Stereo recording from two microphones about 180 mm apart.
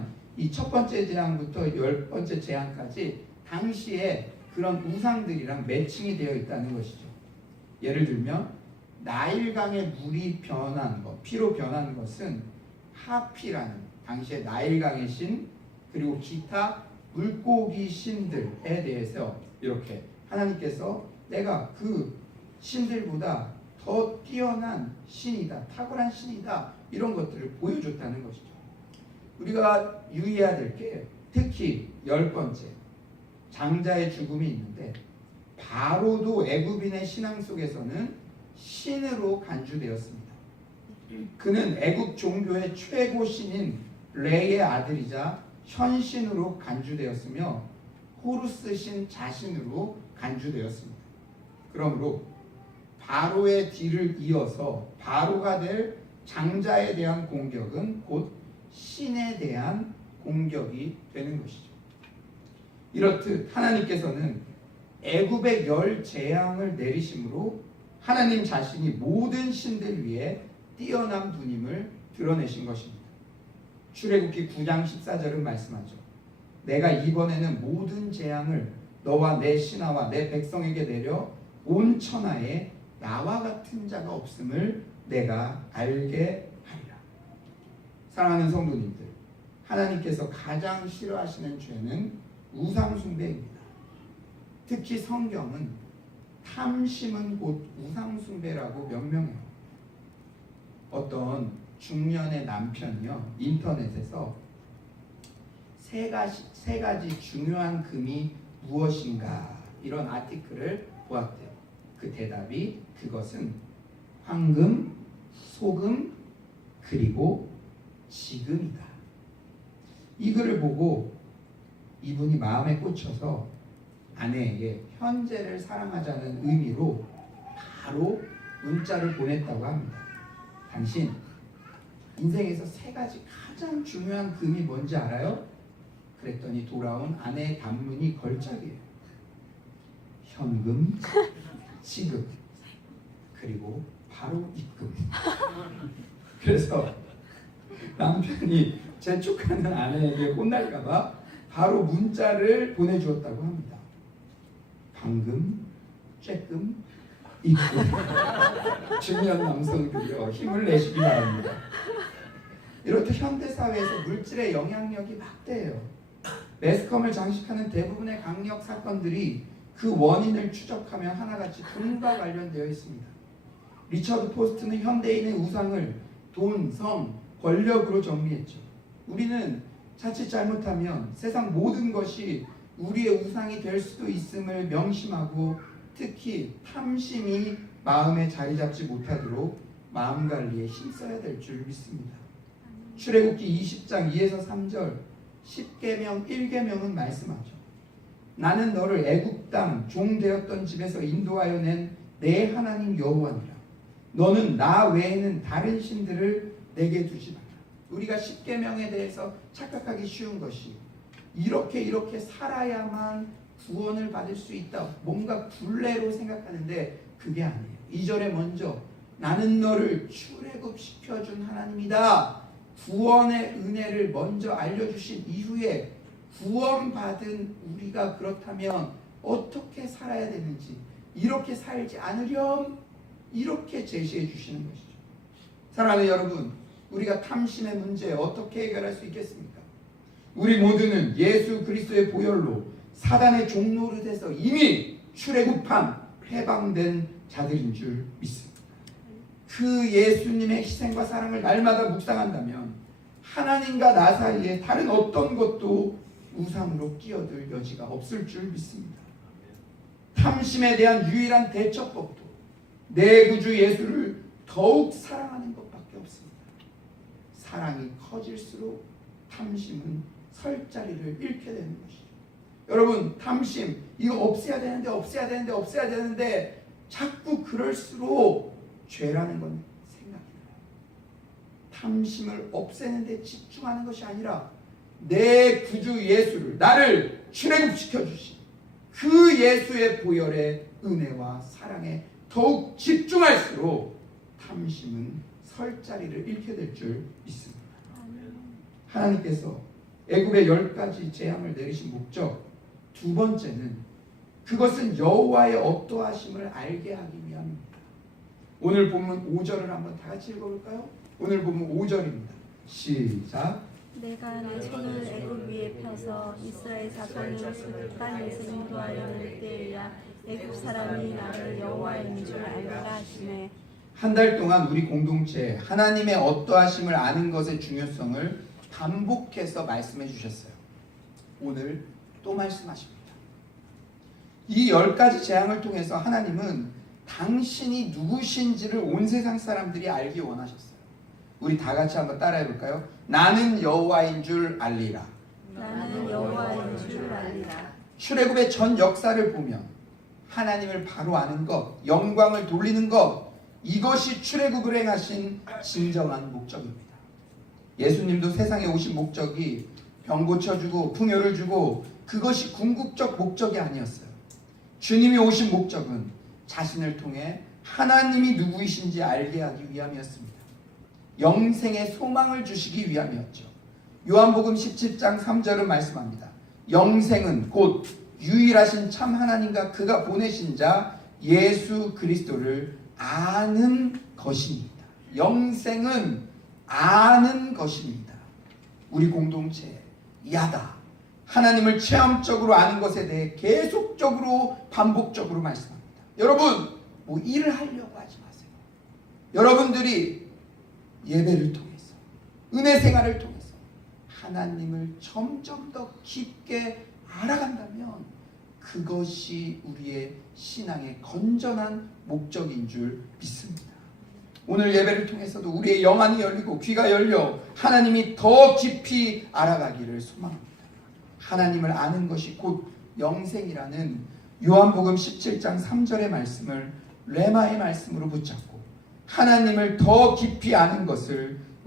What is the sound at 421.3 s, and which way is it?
A man's voice, 20° left (ahead or behind).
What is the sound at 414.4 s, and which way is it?
A man's voice, 20° left (ahead or behind).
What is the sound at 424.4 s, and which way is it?
A man's voice, 20° left (ahead or behind).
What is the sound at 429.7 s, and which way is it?
A man's voice, 20° left (ahead or behind).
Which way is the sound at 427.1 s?
20° left (ahead or behind).